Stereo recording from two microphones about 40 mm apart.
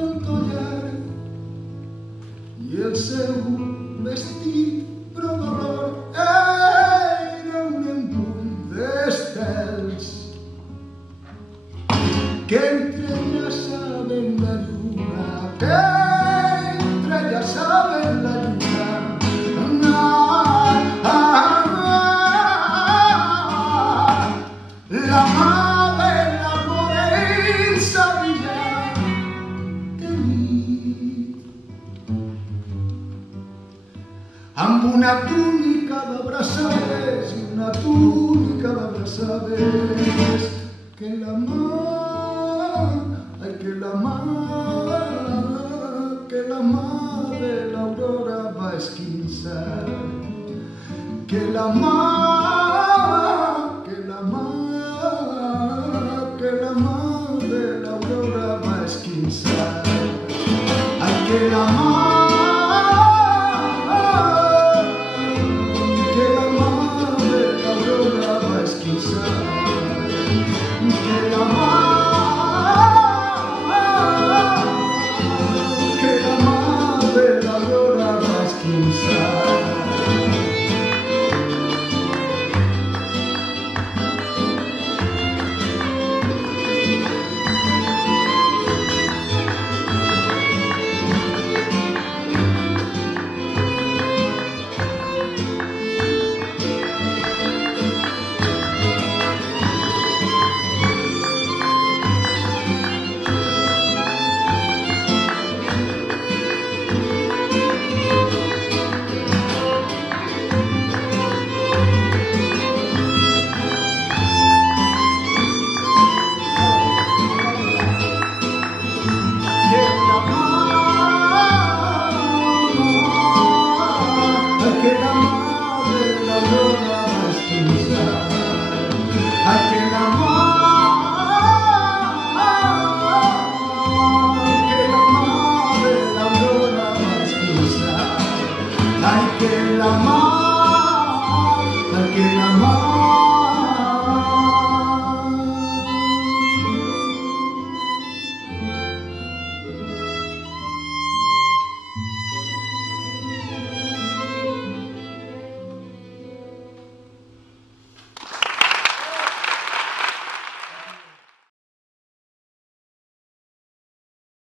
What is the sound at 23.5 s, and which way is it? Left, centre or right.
Music, centre.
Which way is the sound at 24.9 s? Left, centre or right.
Right.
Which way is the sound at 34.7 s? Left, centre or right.
Right.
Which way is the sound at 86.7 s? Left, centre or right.
Centre.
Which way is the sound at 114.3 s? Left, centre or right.
Centre.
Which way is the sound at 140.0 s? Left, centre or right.
Centre.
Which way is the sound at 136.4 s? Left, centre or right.
Centre.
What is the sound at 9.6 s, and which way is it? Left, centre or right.
Music, centre.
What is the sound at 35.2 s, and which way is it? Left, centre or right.
Music, right.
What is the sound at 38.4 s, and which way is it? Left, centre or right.
Music, centre.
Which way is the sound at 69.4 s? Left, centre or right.
Centre.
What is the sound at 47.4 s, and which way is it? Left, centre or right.
Music, centre.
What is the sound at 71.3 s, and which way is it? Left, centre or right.
Music, right.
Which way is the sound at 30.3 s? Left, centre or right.
Right.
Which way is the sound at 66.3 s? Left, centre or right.
Right.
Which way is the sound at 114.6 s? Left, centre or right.
Right.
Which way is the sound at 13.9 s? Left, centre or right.
Centre.